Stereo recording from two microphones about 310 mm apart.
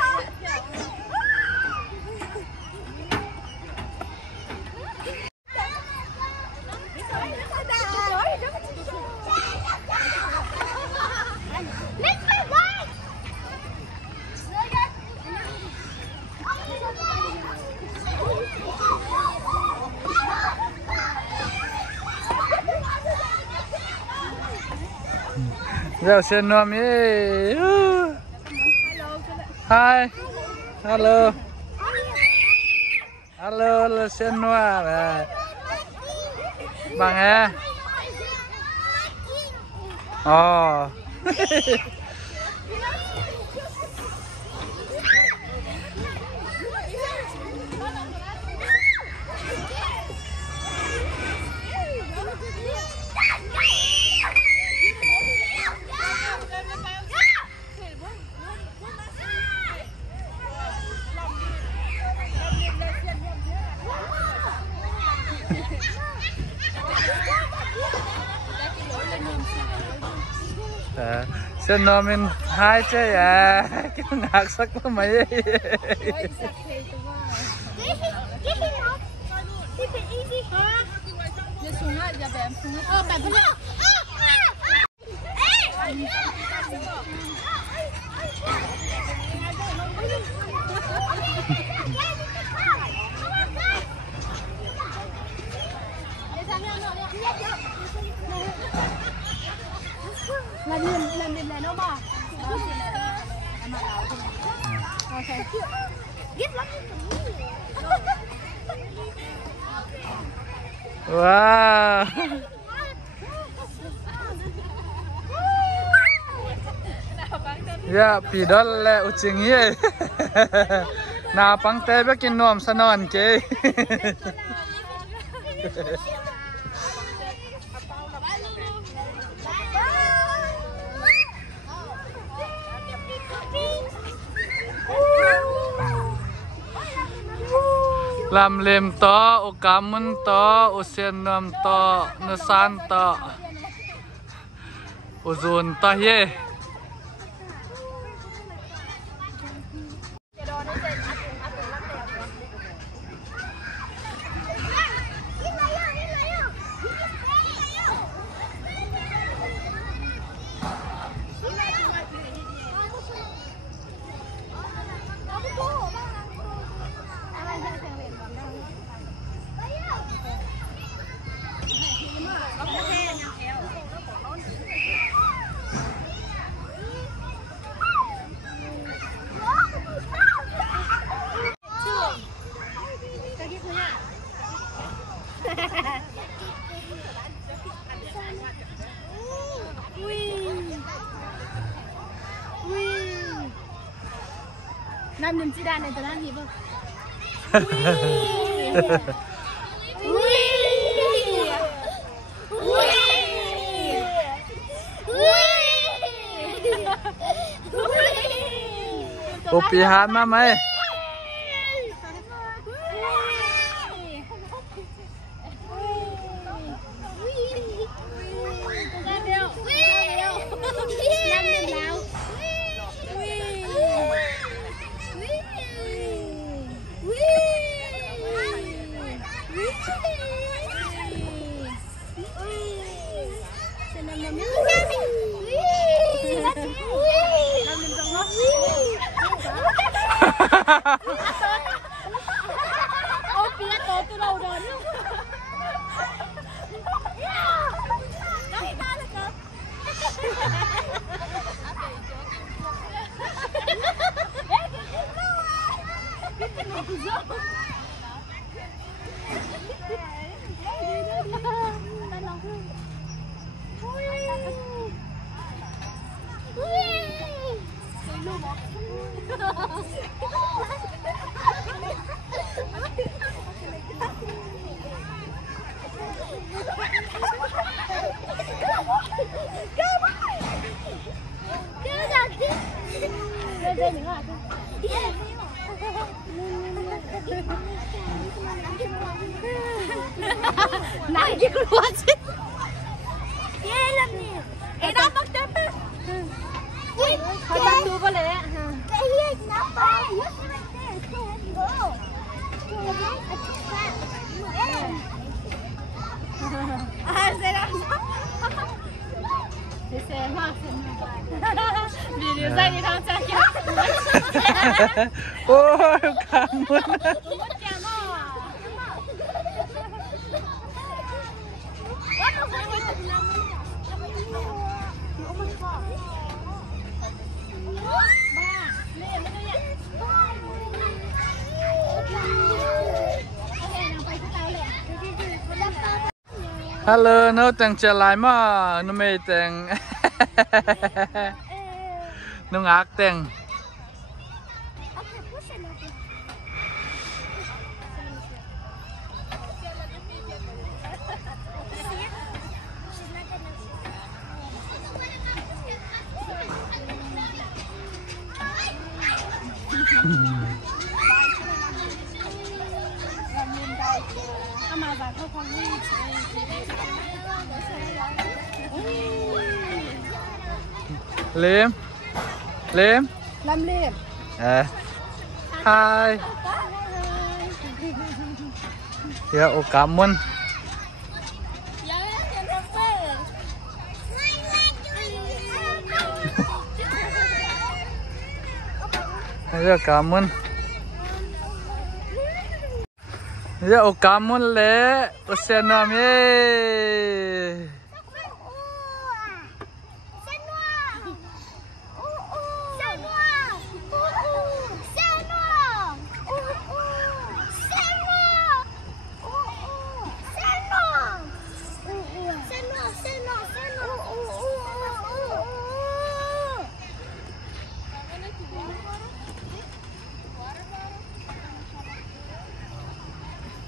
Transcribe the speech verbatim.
Giờ xem nom ấy. Hi. Hello. Hello, là xem noa này. Bằng ha. Oh. Xem nó mình hai chơi à, cái ngạc sắc lắm mấy. Làm liền, làm liền này nó bỏ. Ok. Wow. Ya, pidol le ucing ye. Na pang tebe kin nom sanon ke. Làm lem to, o kamun to, o sen nom to, no san to, o zon to ye. Nam đừng chi đàn này tao đang gì không? Upi hát mà mày. ra đều ra đều năm lần nào ôi kia tổ từ đầu rồi luôn nói ta là cơ nanti keluar sih. Ye lamni. Eh dah mak dah tu. Wih, kita tu boleh ya. Iya, kenapa? Ah, saya. Saya masih. Video saya ni tak cakap. Oh, kamu. Halo, nó tặng trở lại mà nó mê tặng nó ngạc tặng mà bà không không đi liêm liêm lâm liêm à hai ya ô cảm ơn ya cảm ơn ya ô cảm ơn lẽ ô sen nam ye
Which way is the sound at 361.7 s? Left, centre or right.
Centre.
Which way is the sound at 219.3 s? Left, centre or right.
Left.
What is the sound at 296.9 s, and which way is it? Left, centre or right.
Children playing, centre.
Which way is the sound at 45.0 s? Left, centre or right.
Left.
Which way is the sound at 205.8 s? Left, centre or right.
Left.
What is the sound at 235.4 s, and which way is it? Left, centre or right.
Children playing, centre.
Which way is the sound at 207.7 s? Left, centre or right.
Centre.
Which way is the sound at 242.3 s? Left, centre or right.
Centre.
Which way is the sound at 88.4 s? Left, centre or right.
Left.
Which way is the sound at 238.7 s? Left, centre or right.
Centre.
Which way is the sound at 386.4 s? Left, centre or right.
Left.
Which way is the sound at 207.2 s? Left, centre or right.
Left.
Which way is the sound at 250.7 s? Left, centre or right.
Centre.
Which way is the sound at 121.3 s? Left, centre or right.
Centre.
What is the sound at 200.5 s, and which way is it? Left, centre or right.
Child singing, centre.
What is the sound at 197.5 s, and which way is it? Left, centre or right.
Speech, centre.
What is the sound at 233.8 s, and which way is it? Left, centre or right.
Children playing, centre.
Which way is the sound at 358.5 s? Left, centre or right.
Right.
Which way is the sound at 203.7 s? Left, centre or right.
Centre.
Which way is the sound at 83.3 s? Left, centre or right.
Centre.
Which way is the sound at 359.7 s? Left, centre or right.
Centre.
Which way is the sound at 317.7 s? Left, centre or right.
Centre.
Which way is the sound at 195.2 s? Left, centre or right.
Centre.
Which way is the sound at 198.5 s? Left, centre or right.
Centre.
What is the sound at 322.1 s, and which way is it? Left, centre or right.
Hubbub, centre.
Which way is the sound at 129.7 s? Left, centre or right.
Left.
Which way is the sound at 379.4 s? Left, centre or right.
Centre.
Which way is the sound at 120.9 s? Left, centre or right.
Left.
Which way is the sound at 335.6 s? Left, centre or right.
Left.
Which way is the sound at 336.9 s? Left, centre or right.
Centre.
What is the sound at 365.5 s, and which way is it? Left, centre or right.
Children playing, centre.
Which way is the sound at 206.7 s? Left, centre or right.
Centre.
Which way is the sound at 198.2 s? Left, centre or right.
Left.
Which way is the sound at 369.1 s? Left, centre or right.
Left.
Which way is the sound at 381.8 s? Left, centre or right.
Centre.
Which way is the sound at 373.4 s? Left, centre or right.
Centre.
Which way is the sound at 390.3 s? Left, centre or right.
Left.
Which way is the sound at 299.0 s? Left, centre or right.
Centre.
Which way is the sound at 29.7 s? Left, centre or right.
Centre.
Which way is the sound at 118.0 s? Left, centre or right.
Centre.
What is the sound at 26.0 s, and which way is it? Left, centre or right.
Speech, centre.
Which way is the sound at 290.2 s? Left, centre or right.
Centre.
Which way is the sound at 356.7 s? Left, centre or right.
Right.